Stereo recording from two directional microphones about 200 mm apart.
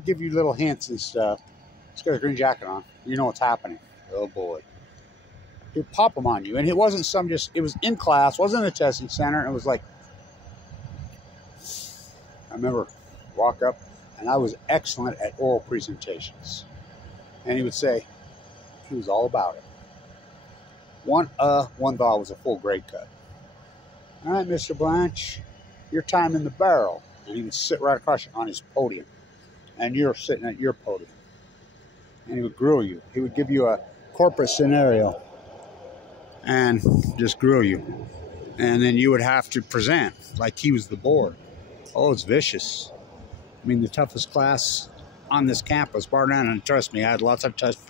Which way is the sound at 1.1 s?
25° left (ahead or behind).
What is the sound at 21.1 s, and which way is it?
Speech, 30° left (ahead or behind).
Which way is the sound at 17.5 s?
30° left (ahead or behind).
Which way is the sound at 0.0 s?
30° left (ahead or behind).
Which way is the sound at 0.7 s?
60° left (ahead or behind).